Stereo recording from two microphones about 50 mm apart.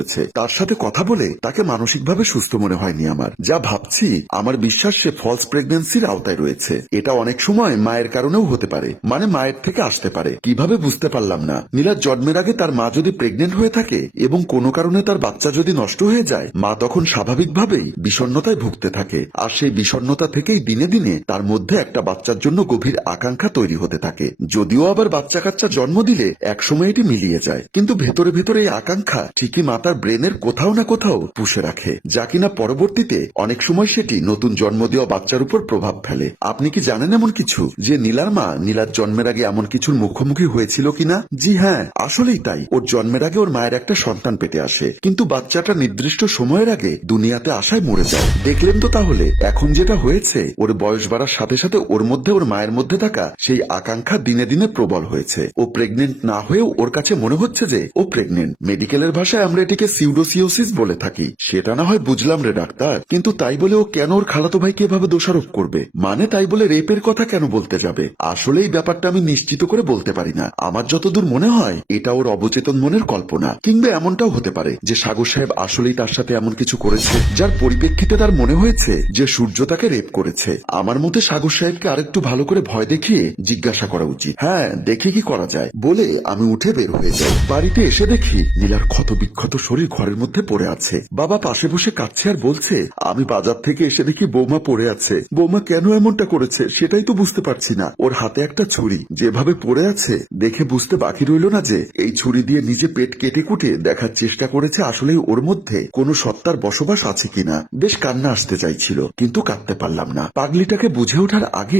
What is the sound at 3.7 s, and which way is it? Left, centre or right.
Speech, right.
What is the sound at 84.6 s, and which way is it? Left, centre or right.
Speech, right.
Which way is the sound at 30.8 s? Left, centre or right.
Right.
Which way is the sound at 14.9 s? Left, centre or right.
Right.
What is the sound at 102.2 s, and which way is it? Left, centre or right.
Speech, right.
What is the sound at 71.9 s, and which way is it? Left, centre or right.
Speech, right.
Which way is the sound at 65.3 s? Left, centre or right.
Right.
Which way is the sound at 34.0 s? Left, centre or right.
Right.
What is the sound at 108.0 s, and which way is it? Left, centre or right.
Speech, right.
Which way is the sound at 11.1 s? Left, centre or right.
Right.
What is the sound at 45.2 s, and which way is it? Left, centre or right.
Speech, right.